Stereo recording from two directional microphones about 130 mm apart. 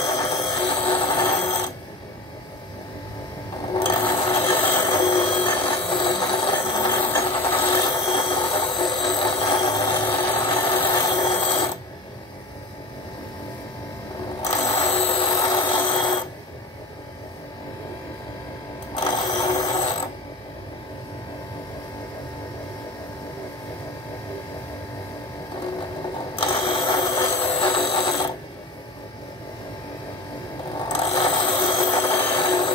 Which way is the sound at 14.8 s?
50° left (ahead or behind).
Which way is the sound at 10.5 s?
45° left (ahead or behind).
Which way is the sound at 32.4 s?
40° left (ahead or behind).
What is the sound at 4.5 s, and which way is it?
Tools, 40° left (ahead or behind).